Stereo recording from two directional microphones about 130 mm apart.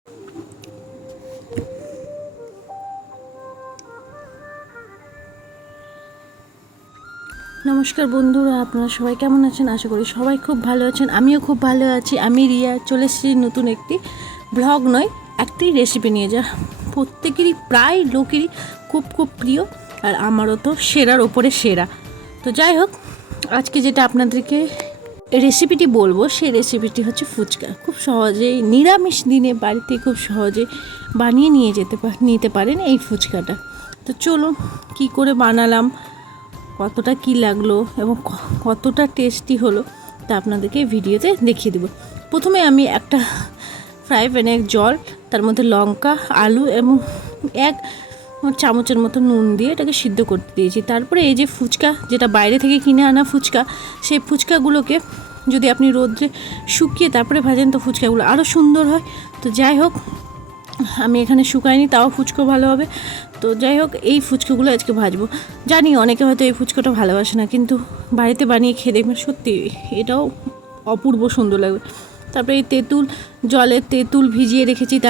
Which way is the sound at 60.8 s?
50° right (ahead or behind).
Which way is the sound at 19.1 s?
40° right (ahead or behind).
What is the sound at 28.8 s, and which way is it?
Speech, 65° right (ahead or behind).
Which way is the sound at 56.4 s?
50° right (ahead or behind).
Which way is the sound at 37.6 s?
45° right (ahead or behind).